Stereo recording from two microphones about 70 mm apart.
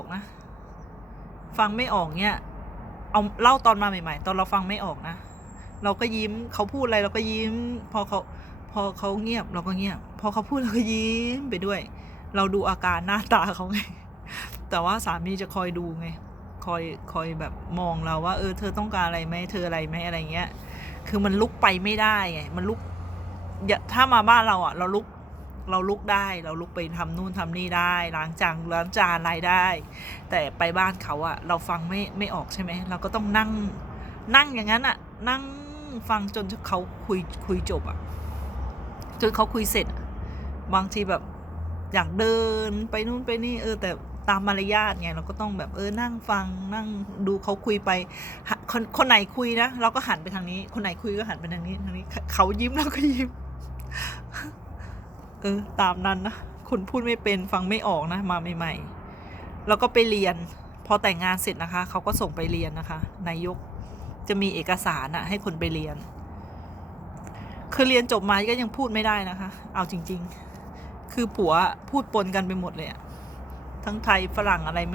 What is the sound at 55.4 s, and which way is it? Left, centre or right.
A woman's voice, left.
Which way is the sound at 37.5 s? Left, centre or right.
Left.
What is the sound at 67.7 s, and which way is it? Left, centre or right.
Speech, left.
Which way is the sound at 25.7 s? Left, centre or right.
Left.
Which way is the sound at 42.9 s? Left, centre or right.
Left.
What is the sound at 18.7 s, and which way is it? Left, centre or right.
A man's voice, left.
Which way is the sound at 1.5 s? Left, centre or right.
Left.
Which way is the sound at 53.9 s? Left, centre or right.
Left.